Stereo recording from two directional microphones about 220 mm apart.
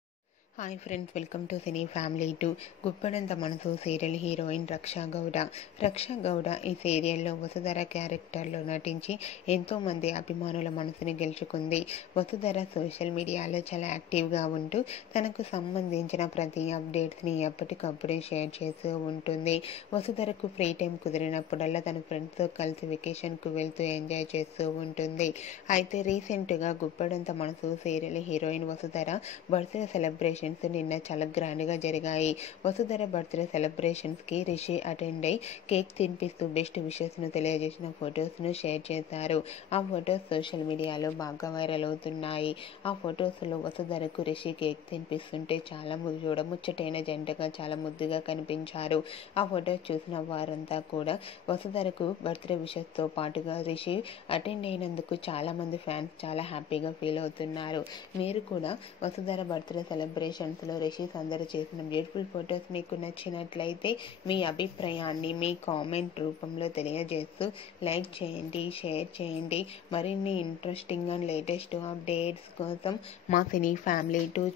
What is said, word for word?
Hi friends, welcome to cine family two. Guppedantha మనసు serial heroine రక్షా గౌడ. రక్షా గౌడ ఈ సీరియల్లో వసుధర క్యారెక్టర్లో నటించి ఎంతోమంది అభిమానుల మనసుని గెలుచుకుంది. వసుధర సోషల్ మీడియాలో చాలా యాక్టివ్గా ఉంటూ తనకు సంబంధించిన ప్రతి అప్డేట్స్ని ఎప్పటికప్పుడే షేర్ చేస్తూ ఉంటుంది. వసుధరకు ఫ్రీ టైం కుదిరినప్పుడల్లా తన ఫ్రెండ్స్తో కలిసి వెకేషన్కు వెళ్తూ ఎంజాయ్ చేస్తూ ఉంటుంది. అయితే రీసెంట్గా గుప్పడంత మనసు serial heroine Vasudhara birthday celebration నిన్న చాలా గ్రాండ్గా జరిగాయి. వసుధర బర్త్డే సెలబ్రేషన్స్కి రిషి అటెండ్ అయి కేక్ తినిపిస్తూ బెస్ట్ విషెస్ను తెలియజేసిన ఫొటోస్ను షేర్ చేశారు. ఆ ఫొటోస్ సోషల్ మీడియాలో బాగా వైరల్ అవుతున్నాయి. ఆ ఫొటోస్లో వసుధరకు రిషి కేక్ తినిపిస్తుంటే చాలా చూడముచ్చటైన జంటగా చాలా ముద్దుగా కనిపించారు. ఆ ఫొటోస్ చూసిన వారంతా కూడా వసుధరకు బర్త్డే విషెస్తో పాటుగా రిషి అటెండ్ అయినందుకు చాలామంది ఫ్యాన్స్ చాలా హ్యాపీగా ఫీల్ అవుతున్నారు. మీరు కూడా వసుధర బర్త్డే సెలబ్రేషన్ లో రిషి అందరూ చేసిన బ్యూటిఫుల్ ఫొటోస్ మీకు నచ్చినట్లయితే మీ అభిప్రాయాన్ని మీ కామెంట్ రూపంలో తెలియజేస్తూ లైక్ చేయండి, షేర్ చేయండి. మరిన్ని ఇంట్రెస్టింగ్ అండ్ లేటెస్ట్ అప్డేట్స్ కోసం మా సినీ ఫ్యామిలీ టూ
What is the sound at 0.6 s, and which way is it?
A woman's voice, 35° left (ahead or behind).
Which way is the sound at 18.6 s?
25° left (ahead or behind).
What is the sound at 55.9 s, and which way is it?
Speech, 25° left (ahead or behind).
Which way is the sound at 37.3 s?
30° left (ahead or behind).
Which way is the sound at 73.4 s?
35° left (ahead or behind).